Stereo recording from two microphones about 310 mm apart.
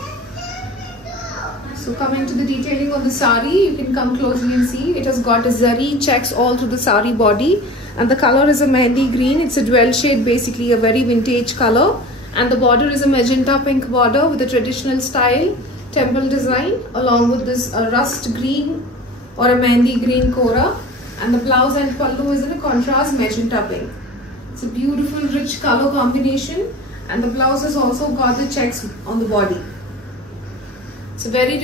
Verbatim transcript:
So coming to the detailing of the sari, you can come closely and see. It has got a zari checks all through the sari body, and the color is a mehndi green. It's a dual shade, basically a very vintage color, and the border is a magenta pink border with a traditional style temple design, along with this uh, rust green or a mehndi green kora, and the blouse and pallu is in a contrast magenta pink. It's a beautiful rich color combination, and the blouse has also got the checks on the body. It's a very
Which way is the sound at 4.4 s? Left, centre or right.
Centre.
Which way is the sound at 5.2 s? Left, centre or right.
Centre.